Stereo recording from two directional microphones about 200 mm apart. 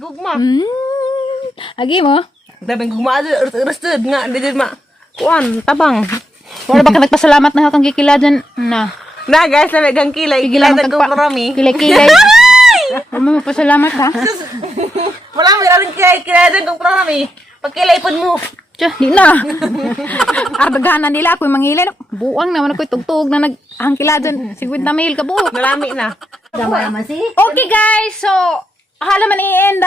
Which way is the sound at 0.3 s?
20° left (ahead or behind).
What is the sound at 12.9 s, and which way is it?
Speech, 10° left (ahead or behind).